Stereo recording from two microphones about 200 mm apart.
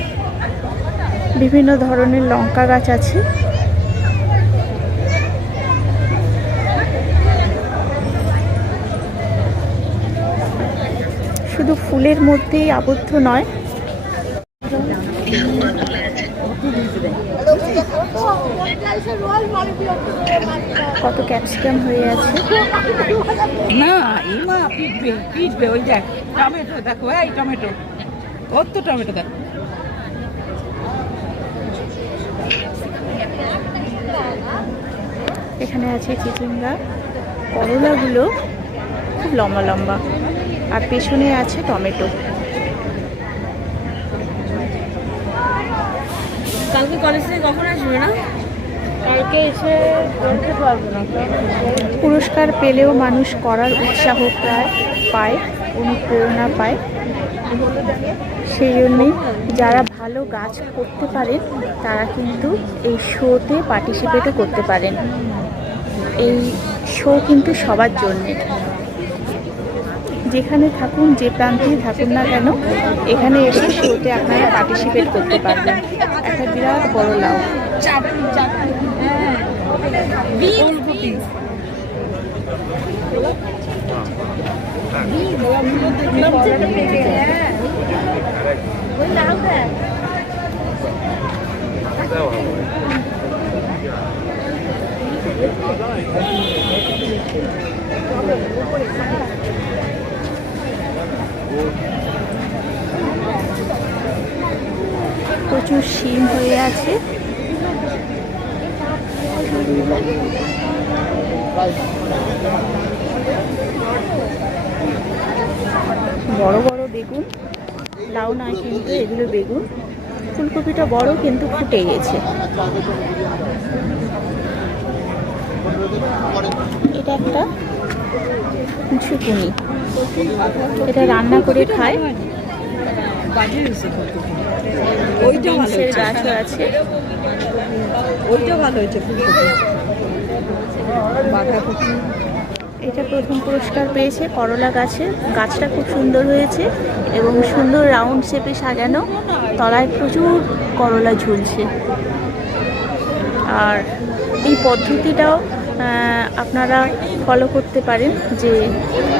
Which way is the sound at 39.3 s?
Centre (ahead or behind).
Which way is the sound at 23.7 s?
55° left (ahead or behind).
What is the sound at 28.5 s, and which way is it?
Speech, 45° left (ahead or behind).